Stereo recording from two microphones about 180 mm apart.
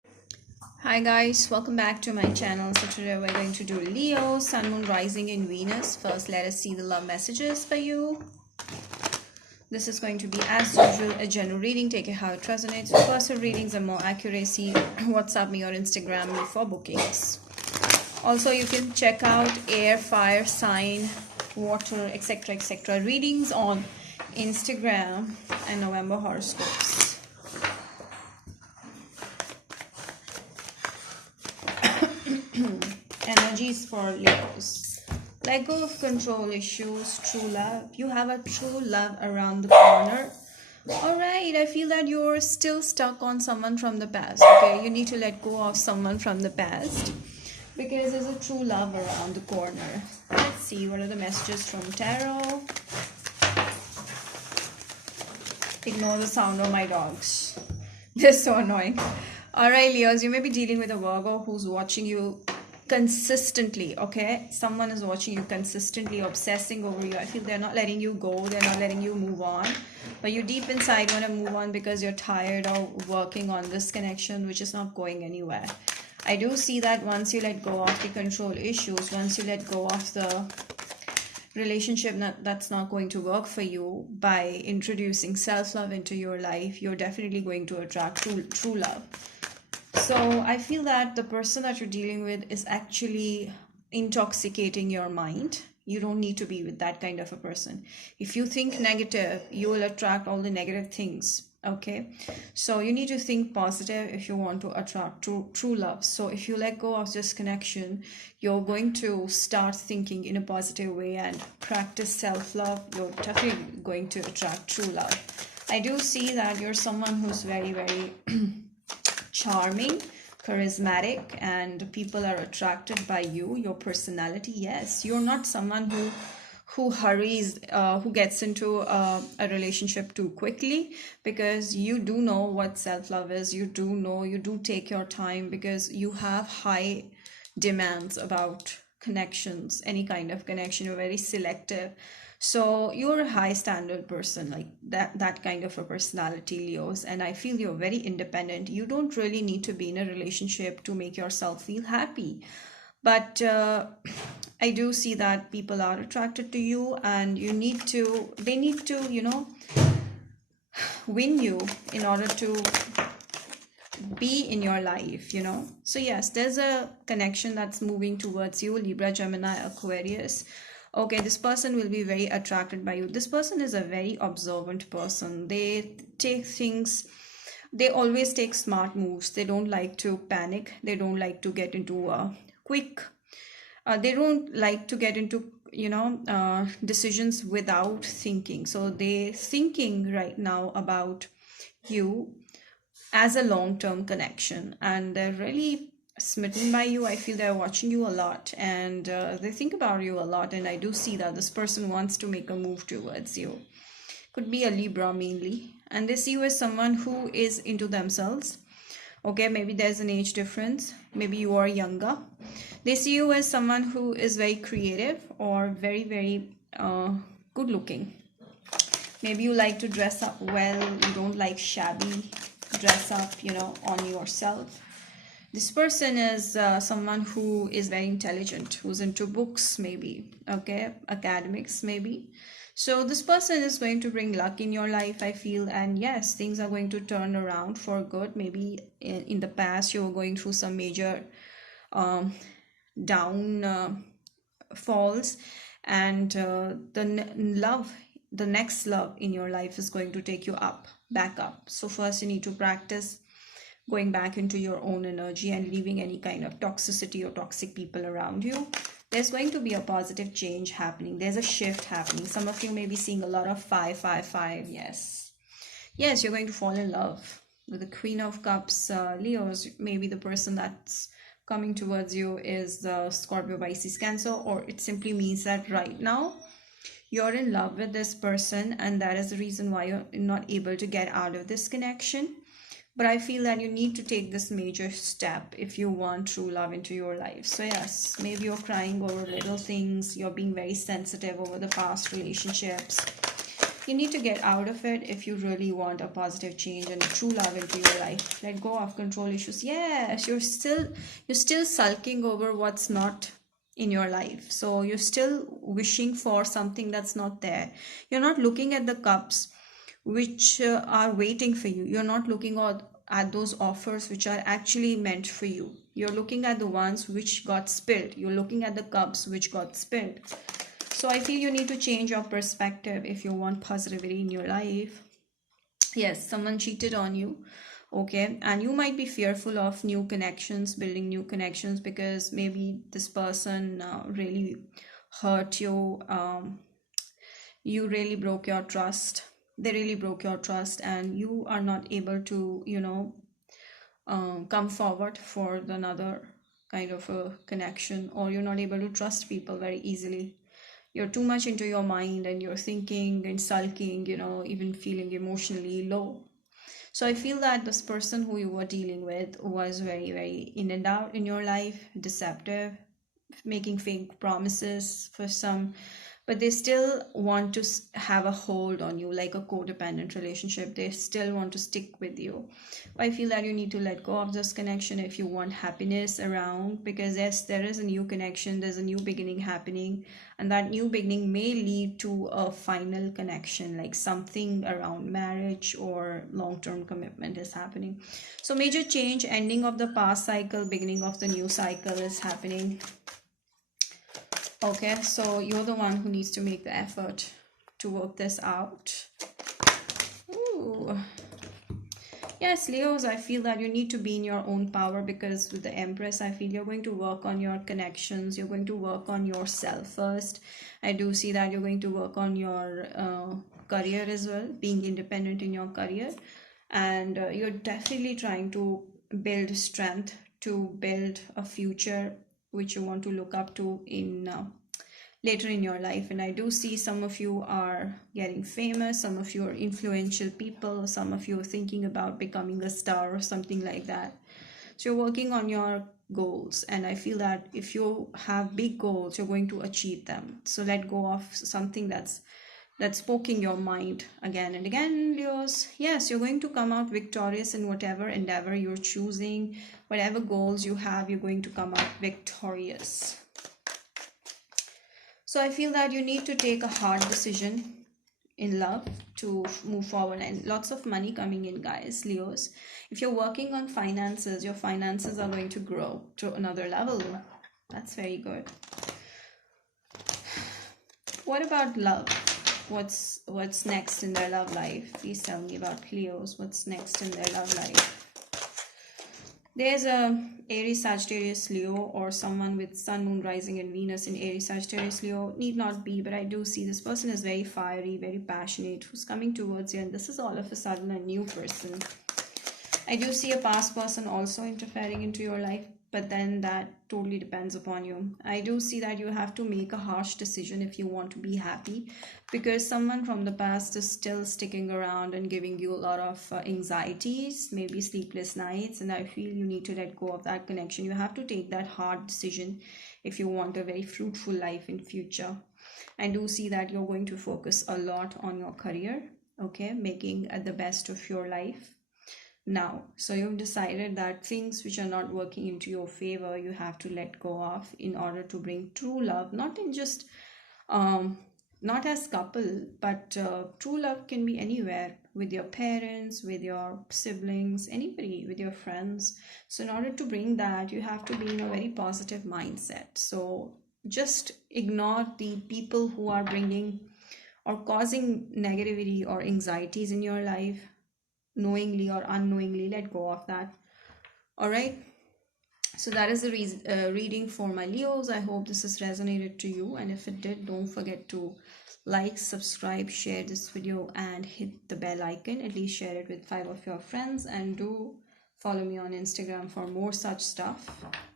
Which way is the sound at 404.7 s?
55° right (ahead or behind).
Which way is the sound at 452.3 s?
55° right (ahead or behind).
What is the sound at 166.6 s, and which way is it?
Speech, 60° right (ahead or behind).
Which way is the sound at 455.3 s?
50° right (ahead or behind).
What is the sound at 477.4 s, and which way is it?
Speech, 25° right (ahead or behind).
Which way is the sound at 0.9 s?
55° right (ahead or behind).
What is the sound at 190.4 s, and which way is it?
A woman's voice, 55° right (ahead or behind).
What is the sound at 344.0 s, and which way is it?
Speech, 60° right (ahead or behind).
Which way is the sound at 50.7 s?
50° right (ahead or behind).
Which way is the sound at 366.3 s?
60° right (ahead or behind).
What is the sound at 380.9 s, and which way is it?
Speech, 55° right (ahead or behind).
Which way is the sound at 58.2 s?
50° right (ahead or behind).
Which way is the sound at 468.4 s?
25° right (ahead or behind).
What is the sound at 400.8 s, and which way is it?
Speech, 55° right (ahead or behind).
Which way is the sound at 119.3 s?
45° right (ahead or behind).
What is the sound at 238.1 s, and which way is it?
A woman's voice, 55° right (ahead or behind).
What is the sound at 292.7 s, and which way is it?
Crumpling, 15° right (ahead or behind).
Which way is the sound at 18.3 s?
50° right (ahead or behind).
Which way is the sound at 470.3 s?
55° right (ahead or behind).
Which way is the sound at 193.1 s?
55° right (ahead or behind).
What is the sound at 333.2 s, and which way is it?
Speech, 60° right (ahead or behind).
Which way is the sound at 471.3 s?
55° right (ahead or behind).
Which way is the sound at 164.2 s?
50° right (ahead or behind).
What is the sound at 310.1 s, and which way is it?
Speech, 60° right (ahead or behind).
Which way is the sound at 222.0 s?
10° right (ahead or behind).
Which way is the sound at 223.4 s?
45° right (ahead or behind).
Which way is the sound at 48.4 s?
45° right (ahead or behind).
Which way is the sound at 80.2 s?
45° right (ahead or behind).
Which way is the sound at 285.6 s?
55° right (ahead or behind).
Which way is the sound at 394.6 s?
50° right (ahead or behind).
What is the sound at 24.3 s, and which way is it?
A woman's voice, 45° right (ahead or behind).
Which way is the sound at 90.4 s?
45° right (ahead or behind).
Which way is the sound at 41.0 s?
50° right (ahead or behind).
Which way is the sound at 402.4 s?
55° right (ahead or behind).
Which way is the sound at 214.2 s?
60° right (ahead or behind).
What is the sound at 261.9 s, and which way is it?
A woman's voice, 55° right (ahead or behind).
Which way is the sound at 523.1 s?
50° right (ahead or behind).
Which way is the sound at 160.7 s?
50° right (ahead or behind).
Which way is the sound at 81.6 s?
45° right (ahead or behind).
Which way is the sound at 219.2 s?
45° right (ahead or behind).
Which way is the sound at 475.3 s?
55° right (ahead or behind).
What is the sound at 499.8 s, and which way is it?
A woman's voice, 55° right (ahead or behind).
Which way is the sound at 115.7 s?
45° right (ahead or behind).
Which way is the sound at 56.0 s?
45° right (ahead or behind).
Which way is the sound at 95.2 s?
50° right (ahead or behind).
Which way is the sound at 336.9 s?
60° right (ahead or behind).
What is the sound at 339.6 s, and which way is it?
Speech, 60° right (ahead or behind).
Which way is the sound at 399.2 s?
20° right (ahead or behind).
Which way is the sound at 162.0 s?
45° right (ahead or behind).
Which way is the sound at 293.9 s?
50° right (ahead or behind).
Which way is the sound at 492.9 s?
50° right (ahead or behind).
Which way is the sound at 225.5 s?
50° right (ahead or behind).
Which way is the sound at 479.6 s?
50° right (ahead or behind).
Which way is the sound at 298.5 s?
45° right (ahead or behind).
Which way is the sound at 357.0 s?
55° right (ahead or behind).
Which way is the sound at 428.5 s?
55° right (ahead or behind).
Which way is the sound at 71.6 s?
50° right (ahead or behind).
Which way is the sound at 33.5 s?
40° right (ahead or behind).